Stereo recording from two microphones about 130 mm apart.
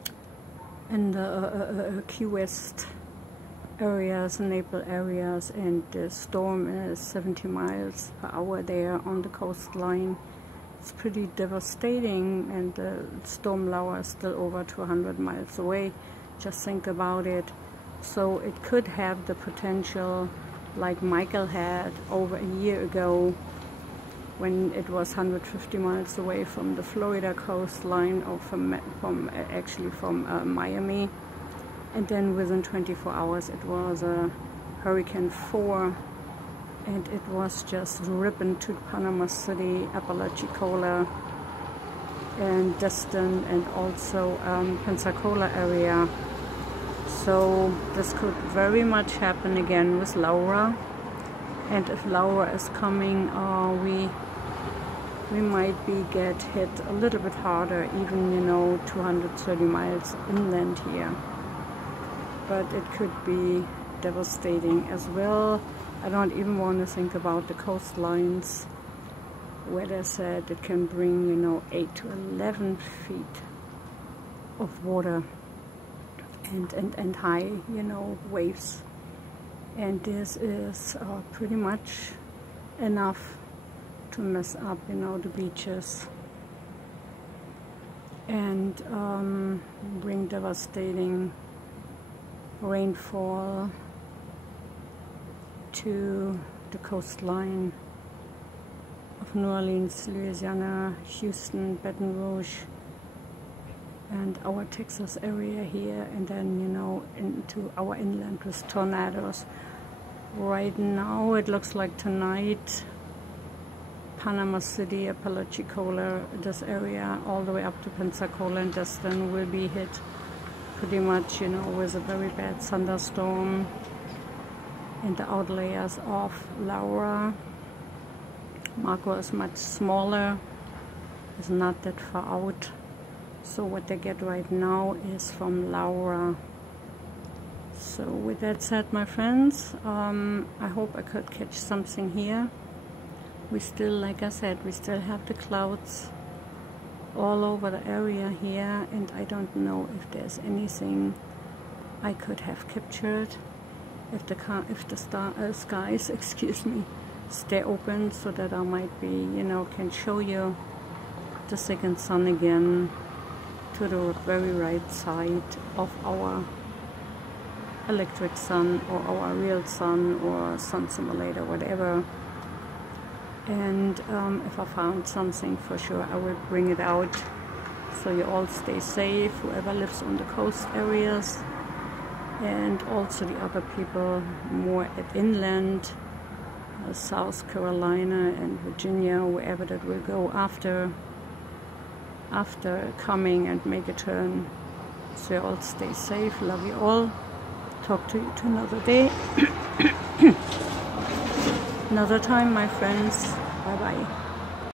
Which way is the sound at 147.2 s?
20° right (ahead or behind).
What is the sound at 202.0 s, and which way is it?
Speech, 20° right (ahead or behind).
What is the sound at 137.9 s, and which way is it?
Speech, 15° right (ahead or behind).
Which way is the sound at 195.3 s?
20° right (ahead or behind).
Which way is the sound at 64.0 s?
15° right (ahead or behind).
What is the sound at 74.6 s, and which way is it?
Speech, 15° right (ahead or behind).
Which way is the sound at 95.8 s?
15° right (ahead or behind).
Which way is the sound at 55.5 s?
15° right (ahead or behind).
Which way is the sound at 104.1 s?
20° right (ahead or behind).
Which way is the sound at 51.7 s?
20° right (ahead or behind).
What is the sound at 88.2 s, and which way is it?
Speech, 20° right (ahead or behind).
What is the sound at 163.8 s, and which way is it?
Speech, 20° right (ahead or behind).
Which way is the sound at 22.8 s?
20° right (ahead or behind).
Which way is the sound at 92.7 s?
20° right (ahead or behind).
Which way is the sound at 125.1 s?
20° right (ahead or behind).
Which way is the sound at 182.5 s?
20° right (ahead or behind).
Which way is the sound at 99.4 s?
15° right (ahead or behind).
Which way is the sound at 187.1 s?
20° right (ahead or behind).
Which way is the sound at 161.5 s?
20° right (ahead or behind).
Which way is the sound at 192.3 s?
20° right (ahead or behind).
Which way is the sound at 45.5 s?
20° right (ahead or behind).